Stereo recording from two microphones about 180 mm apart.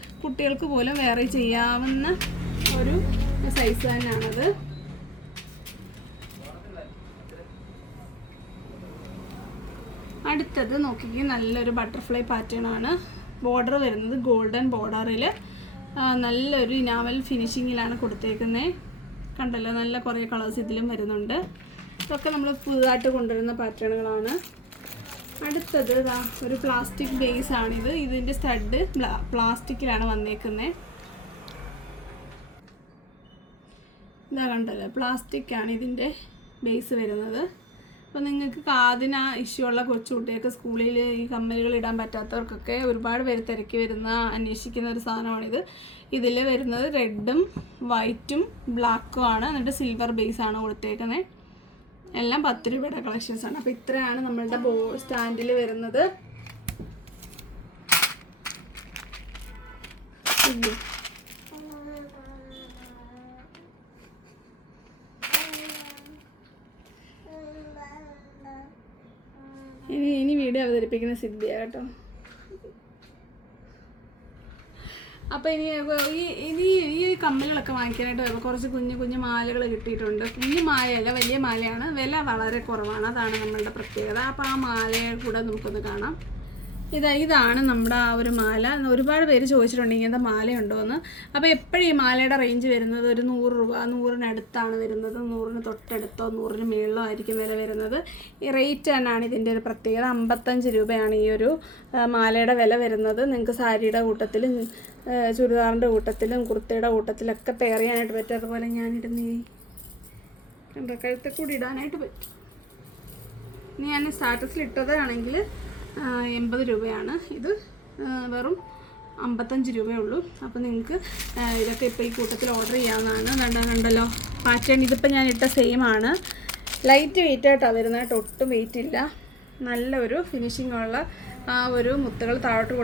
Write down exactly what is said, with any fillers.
കുട്ടികൾക്ക് പോലും വേറെ ചെയ്യാവുന്ന ഒരു സൈസ് തന്നെയാണത്. അടുത്തത് നോക്കിക്കേ, നല്ലൊരു ബട്ടർഫ്ലൈ പാറ്റേൺ ആണ്. ബോർഡർ വരുന്നത് ഗോൾഡൻ ബോർഡറിൽ നല്ലൊരു ഇനാമൽ ഫിനിഷിങ്ങിലാണ് കൊടുത്തേക്കുന്നത്. കണ്ടല്ലോ, നല്ല കുറേ കളേഴ്സ് ഇതിലും വരുന്നുണ്ട്. ഇതൊക്കെ നമ്മൾ പുതുതായിട്ട് കൊണ്ടുവരുന്ന പാറ്റേണുകളാണ്. അടുത്തത് ഇതാ ഒരു പ്ലാസ്റ്റിക് ബേസ് ആണിത്. ഇതിൻ്റെ സ്റ്റഡ് പ്ലാസ്റ്റിക്കിലാണ് വന്നേക്കുന്നത്. ഇതാ കണ്ടല്ലോ, പ്ലാസ്റ്റിക്കാണ് ഇതിൻ്റെ ബേസ് വരുന്നത്. അപ്പോൾ നിങ്ങൾക്ക് കാതിന് ഇഷ്യൂ ഉള്ള കൊച്ചുകുട്ടികൾക്ക് സ്കൂളിൽ ഈ കമ്മലുകൾ ഇടാൻ പറ്റാത്തവർക്കൊക്കെ ഒരുപാട് പേര് തിരക്കി വരുന്ന അന്വേഷിക്കുന്ന ഒരു സാധനമാണിത്. ഇതിൽ വരുന്നത് റെഡും വൈറ്റും ബ്ലാക്കും ആണ്. എന്നിട്ട് സിൽവർ ബേസാണ് കൊടുത്തേക്കുന്നത്. എല്ലാം പത്ത് രൂപയുടെ കളക്ഷൻസാണ്. അപ്പോൾ ഇത്രയാണ് നമ്മളുടെ ബോ സ്റ്റാൻഡിൽ വരുന്നത്. ഇനി ഇനി വീഡിയോ അവതരിപ്പിക്കുന്ന സിദ്ധിയ കേട്ടോ. അപ്പോൾ ഇനി ഈ ഇനി ഈ കമ്മലുകളൊക്കെ വാങ്ങിക്കാനായിട്ട് വരുമ്പോൾ കുറച്ച് കുഞ്ഞു കുഞ്ഞു മാലകൾ കിട്ടിയിട്ടുണ്ട്. കുഞ്ഞു മാലയല്ല, വലിയ മാലയാണ്. വില വളരെ കുറവാണ്. അതാണ് നമ്മളുടെ പ്രത്യേകത. അപ്പോൾ ആ മാലയെ കൂടെ നമുക്കൊന്ന് കാണാം. ഇതാ ഇതാണ് നമ്മുടെ ആ ഒരു മാല. ഒരുപാട് പേര് ചോദിച്ചിട്ടുണ്ട് ഇങ്ങനത്തെ മാലയുണ്ടോ എന്ന്. അപ്പോൾ എപ്പോഴും ഈ മാലയുടെ റേഞ്ച് വരുന്നത് ഒരു നൂറ് രൂപ നൂറിനടുത്താണ് വരുന്നത്. നൂറിന് തൊട്ടടുത്തോ നൂറിന് മുകളിലോ ആയിരിക്കും വില വരുന്നത്. ഈ റേറ്റ് തന്നെയാണ് ഇതിൻ്റെ ഒരു പ്രത്യേകത. അമ്പത്തഞ്ച് രൂപയാണ് ഈ ഒരു മാലയുടെ വില വരുന്നത്. നിങ്ങൾക്ക് സാരിയുടെ കൂട്ടത്തിലും ചുരിദാറിൻ്റെ കൂട്ടത്തിലും കുർത്തയുടെ കൂട്ടത്തിലൊക്കെ പെയർ ചെയ്യാനായിട്ട് പറ്റും. അതുപോലെ ഞാനിടുന്ന ഈ കണ്ടോ കഴുത്തിൽ കൂടി ഇടാനായിട്ട് പറ്റും. ഇനി ഞാൻ സ്റ്റാറ്റസിൽ ഇട്ടതാണെങ്കിൽ എൺപത് രൂപയാണ്. ഇത് വെറും അമ്പത്തഞ്ച് രൂപയേ ഉള്ളൂ. അപ്പോൾ നിങ്ങൾക്ക് ഇതൊക്കെ ഇപ്പോൾ ഈ കൂട്ടത്തിൽ ഓർഡർ ചെയ്യാവുന്നതാണ്. കണ്ടാ കണ്ടല്ലോ പാറ്റേൺ. ഇതിപ്പോൾ ഞാൻ ഇട്ട സെയിം ആണ്. ലൈറ്റ് വെയിറ്റ് ആയിട്ടാണ് വരുന്നത് കേട്ടോ. ഒട്ടും വെയിറ്റ് ഇല്ല. നല്ലൊരു ഫിനിഷിംഗ് ഉള്ള ആ ഒരു മുത്തുകൾ താഴോട്ട്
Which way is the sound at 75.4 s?
25° left (ahead or behind).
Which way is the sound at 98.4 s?
60° left (ahead or behind).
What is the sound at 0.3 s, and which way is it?
A woman's voice, 45° left (ahead or behind).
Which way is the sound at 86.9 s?
55° left (ahead or behind).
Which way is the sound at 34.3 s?
45° left (ahead or behind).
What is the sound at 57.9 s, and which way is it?
Cap gun, 15° left (ahead or behind).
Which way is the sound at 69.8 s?
45° left (ahead or behind).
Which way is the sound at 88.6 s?
85° left.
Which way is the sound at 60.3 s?
15° left (ahead or behind).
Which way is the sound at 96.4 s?
25° left (ahead or behind).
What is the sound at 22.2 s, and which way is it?
A woman's voice, 45° left (ahead or behind).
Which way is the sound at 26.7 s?
45° left (ahead or behind).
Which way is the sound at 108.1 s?
10° left (ahead or behind).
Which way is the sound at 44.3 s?
30° left (ahead or behind).